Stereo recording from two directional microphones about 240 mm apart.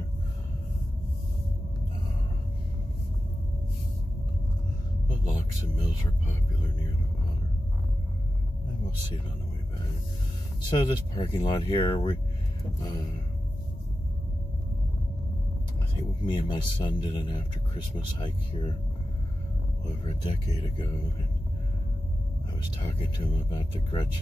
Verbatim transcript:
Uh, the locks and mills are popular near the water. And we'll see it on the way back. So this parking lot here, we, uh, I think me and my son did an after Christmas hike here over a decade ago, and I was talking to him about the Gretchen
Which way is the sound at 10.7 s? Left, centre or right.
Centre.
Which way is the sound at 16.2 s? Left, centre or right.
Centre.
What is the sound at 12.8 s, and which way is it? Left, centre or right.
Music, centre.